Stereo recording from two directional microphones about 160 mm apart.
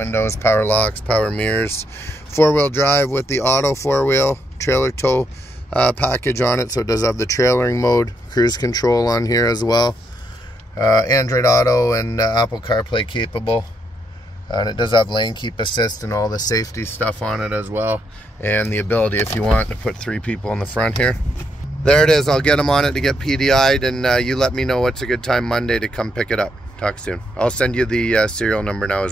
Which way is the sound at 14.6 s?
30° left (ahead or behind).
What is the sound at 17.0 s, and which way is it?
Speech, 10° left (ahead or behind).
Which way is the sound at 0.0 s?
15° left (ahead or behind).